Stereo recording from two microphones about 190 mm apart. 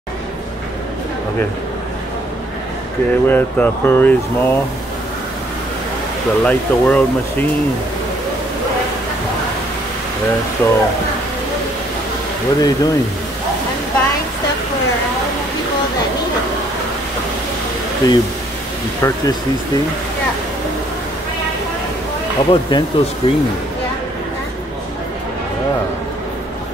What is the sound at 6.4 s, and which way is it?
Speech, 5° left (ahead or behind).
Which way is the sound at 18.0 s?
20° left (ahead or behind).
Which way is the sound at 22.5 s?
25° left (ahead or behind).